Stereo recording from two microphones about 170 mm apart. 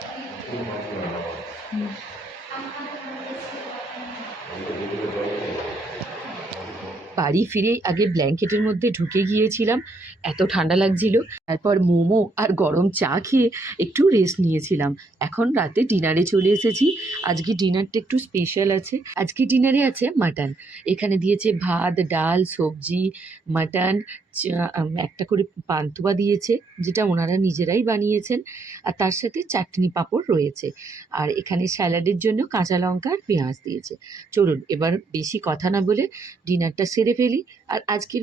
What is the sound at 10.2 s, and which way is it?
Speech, 5° right (ahead or behind).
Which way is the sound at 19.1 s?
15° right (ahead or behind).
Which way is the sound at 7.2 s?
15° right (ahead or behind).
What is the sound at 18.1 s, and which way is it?
Speech, 15° right (ahead or behind).